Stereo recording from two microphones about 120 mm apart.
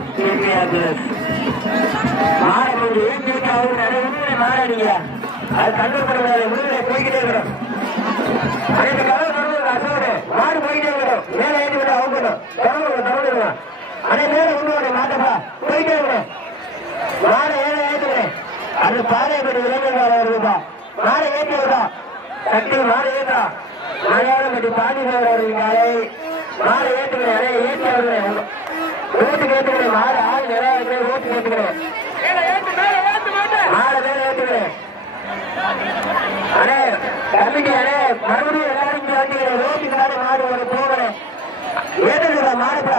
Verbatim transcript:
மாற கொஞ்சம் ஏற்றி விட்டு அவரு நிறைய உண்மையை மாறாடிங்க. அது கண்டுபிட முடியாது. உண்மையை போய்கிட்டே இருக்கணும். அனைத்து கலர் தொடர்ந்து அசோடு மாடு போய்கிட்டே இருக்கணும். மேலே ஏற்றி விட்டு அவங்கணும் தொடர்ந்து தொடர்ந்துருங்க. அதே மேல உண்மையோட மாட்டப்பா போய்கிட்டே இருக்கணும். மாடை ஏழை ஏற்றுக்கிறேன். அது பாறையப்பட்டு இளைஞர்கள் வருதுப்பா. மாடை ஏற்றி விட்டா சக்தி மாடு ஏற்றா மலையாளம் பற்றி பாண்டி அவர்களுக்காலே மாடு ஏற்றுக்கிறேன். அதே ஏற்றி வருகிறேன். ரோட்டுக்கு ஏற்றுக்கிறேன். மாடு ஆள் நிறைய இருக்கிறேன். ரோட்டுக்கு ஏற்றுக்கிறேன். மாடு மேல ஏற்றுக்கிறேன். அடே கமிட்டி அடே மறுபடியும் எல்லாரும் ரோட்டுக்கு மாடு ஒரு போகிறேன். ஏற்றுக்கிறேன் மாடு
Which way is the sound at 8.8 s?
15° left (ahead or behind).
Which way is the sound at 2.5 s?
15° left (ahead or behind).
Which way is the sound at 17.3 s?
25° left (ahead or behind).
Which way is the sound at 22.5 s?
20° left (ahead or behind).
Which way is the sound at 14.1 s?
20° left (ahead or behind).